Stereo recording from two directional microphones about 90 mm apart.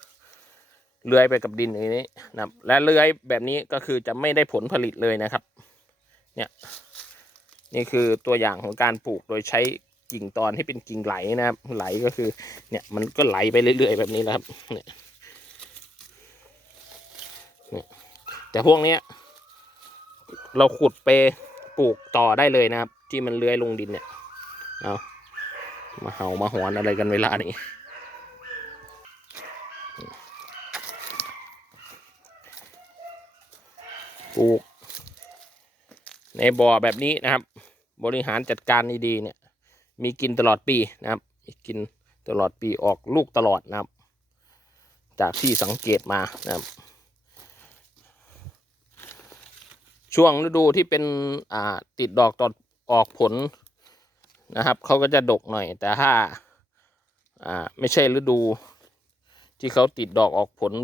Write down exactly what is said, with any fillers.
เลื้อยไปกับดินอย่างนี้นะและเลื้อยแบบนี้ก็คือจะไม่ได้ผลผลิตเลยนะครับเนี่ยนี่คือตัวอย่างของการปลูกโดยใช้กิ่งตอนที่เป็นกิ่งไหลนะครับไหลก็คือเนี่ยมันก็ไหลไปเรื่อยๆแบบนี้นะครับเนี่ยเนี่ยแต่พวกเนี้ยเราขุดไปปลูกต่อได้เลยนะครับที่มันเลื้อยลงดินเนี่ยเอามาเห่ามาหอนอะไรกันเวลานี้ปลูกในบ่อแบบนี้นะครับบริหารจัดการดีๆเนี่ยมีกินตลอดปีนะครับมีกินตลอดปีออกลูกตลอดนะครับจากที่สังเกตมานะครับช่วงฤดูที่เป็นอ่าติดดอกตอนออกผลนะครับเขาก็จะดกหน่อยแต่ถ้าอ่าไม่ใช่ฤดูที่เขาติดดอกออกผล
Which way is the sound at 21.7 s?
30° left (ahead or behind).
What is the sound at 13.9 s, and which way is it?
Speech, 40° left (ahead or behind).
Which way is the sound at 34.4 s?
Centre (ahead or behind).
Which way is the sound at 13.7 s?
55° left (ahead or behind).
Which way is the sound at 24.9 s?
10° left (ahead or behind).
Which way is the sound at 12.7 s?
25° left (ahead or behind).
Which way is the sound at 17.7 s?
40° left (ahead or behind).